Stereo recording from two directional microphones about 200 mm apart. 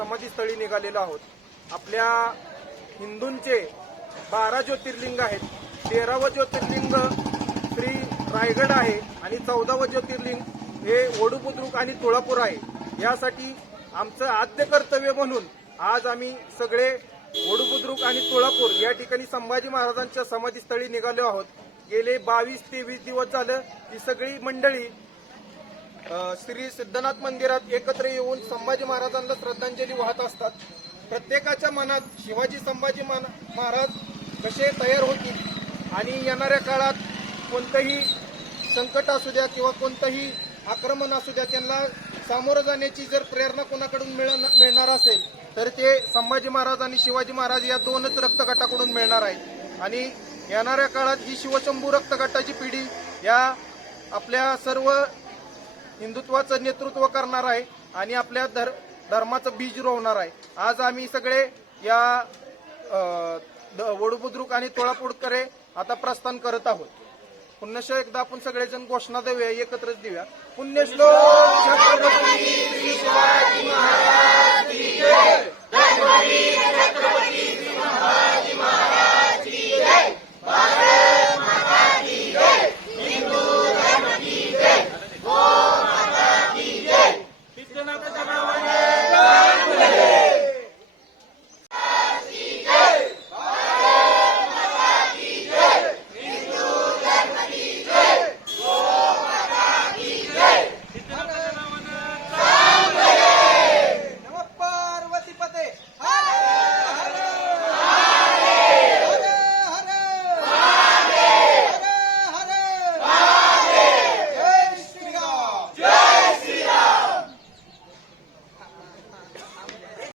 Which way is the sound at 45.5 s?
20° left (ahead or behind).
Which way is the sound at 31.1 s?
40° right (ahead or behind).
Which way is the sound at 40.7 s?
35° left (ahead or behind).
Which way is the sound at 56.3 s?
5° left (ahead or behind).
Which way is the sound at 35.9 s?
10° right (ahead or behind).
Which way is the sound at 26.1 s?
5° left (ahead or behind).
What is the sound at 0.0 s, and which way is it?
Speech, 10° left (ahead or behind).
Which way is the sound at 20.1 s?
10° left (ahead or behind).